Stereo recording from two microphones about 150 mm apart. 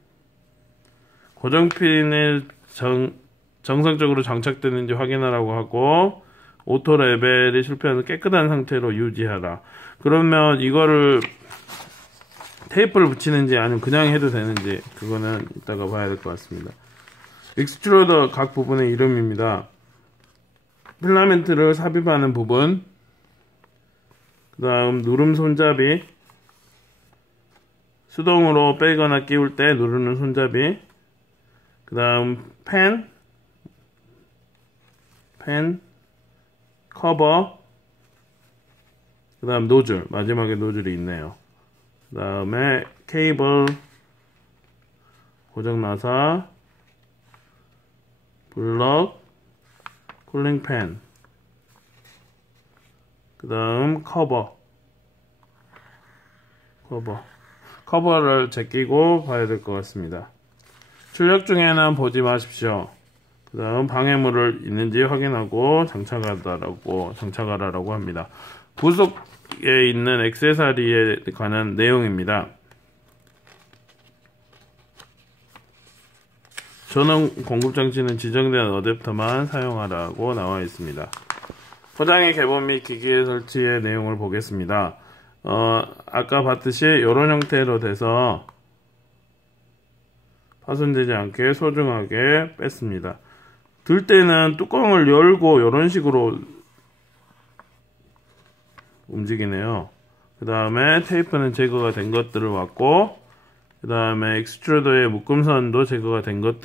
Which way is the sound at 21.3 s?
25° left (ahead or behind).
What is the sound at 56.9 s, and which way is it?
Speech, 20° left (ahead or behind).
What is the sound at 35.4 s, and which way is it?
Speech, 20° left (ahead or behind).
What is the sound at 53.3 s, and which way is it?
Speech, 20° left (ahead or behind).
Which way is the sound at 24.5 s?
20° left (ahead or behind).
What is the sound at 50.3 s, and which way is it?
Speech, 20° left (ahead or behind).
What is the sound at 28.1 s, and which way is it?
A man's voice, 20° left (ahead or behind).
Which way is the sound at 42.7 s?
20° left (ahead or behind).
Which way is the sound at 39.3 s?
20° left (ahead or behind).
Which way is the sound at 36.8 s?
20° left (ahead or behind).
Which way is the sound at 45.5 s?
20° left (ahead or behind).